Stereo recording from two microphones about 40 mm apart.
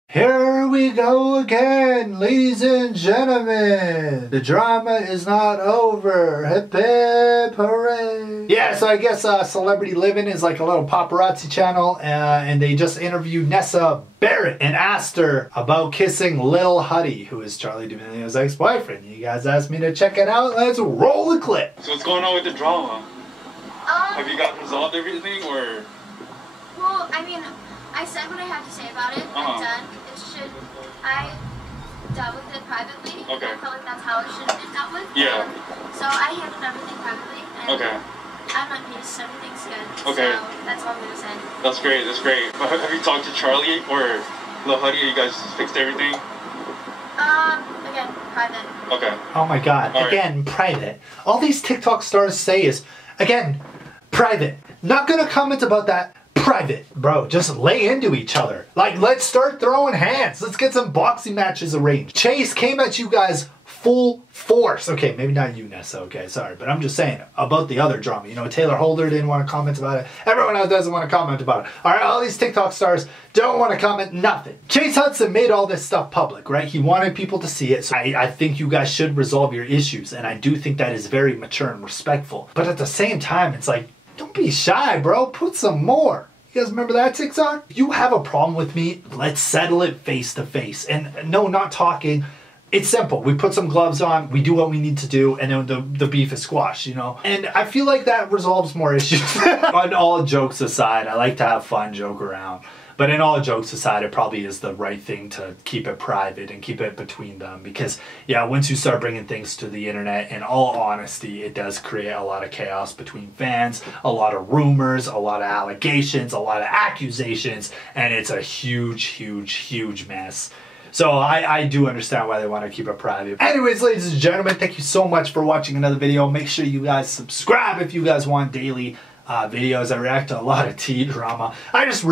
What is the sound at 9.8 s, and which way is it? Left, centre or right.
Speech, centre.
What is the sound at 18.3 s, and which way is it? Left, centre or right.
Speech, centre.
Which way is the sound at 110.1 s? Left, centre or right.
Centre.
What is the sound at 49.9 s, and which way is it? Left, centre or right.
Speech, centre.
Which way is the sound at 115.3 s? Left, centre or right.
Centre.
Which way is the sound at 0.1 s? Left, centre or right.
Centre.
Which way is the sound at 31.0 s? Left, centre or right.
Centre.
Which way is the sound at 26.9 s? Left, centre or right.
Centre.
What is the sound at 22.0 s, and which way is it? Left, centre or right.
A woman's voice, centre.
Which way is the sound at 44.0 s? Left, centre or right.
Centre.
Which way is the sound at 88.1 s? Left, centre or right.
Centre.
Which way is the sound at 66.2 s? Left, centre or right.
Centre.